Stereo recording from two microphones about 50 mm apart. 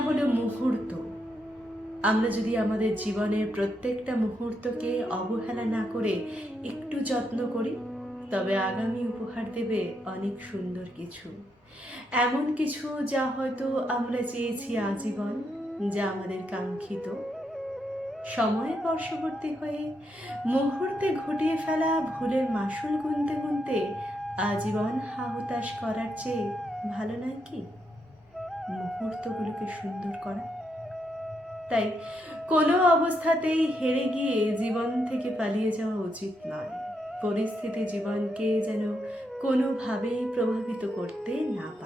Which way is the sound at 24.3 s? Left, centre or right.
Right.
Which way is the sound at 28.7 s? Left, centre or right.
Centre.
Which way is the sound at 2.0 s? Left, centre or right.
Right.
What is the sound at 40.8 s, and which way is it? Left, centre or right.
Speech, right.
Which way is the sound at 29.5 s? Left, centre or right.
Right.